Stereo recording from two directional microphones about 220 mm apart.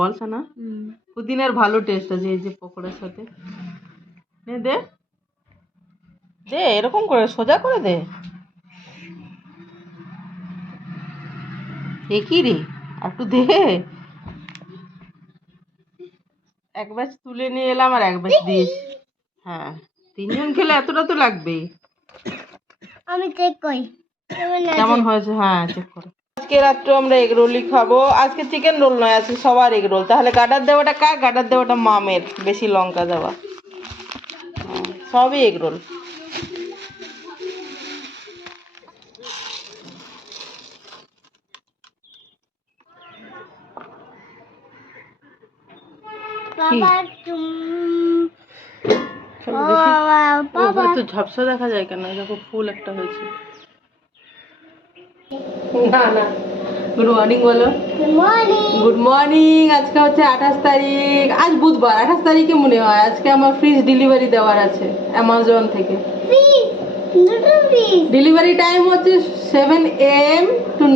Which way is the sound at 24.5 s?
25° right (ahead or behind).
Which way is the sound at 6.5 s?
Centre (ahead or behind).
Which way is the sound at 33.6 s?
25° right (ahead or behind).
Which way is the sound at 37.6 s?
50° right (ahead or behind).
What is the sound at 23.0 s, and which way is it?
A woman's voice, 10° right (ahead or behind).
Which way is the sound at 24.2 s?
45° right (ahead or behind).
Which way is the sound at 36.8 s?
50° right (ahead or behind).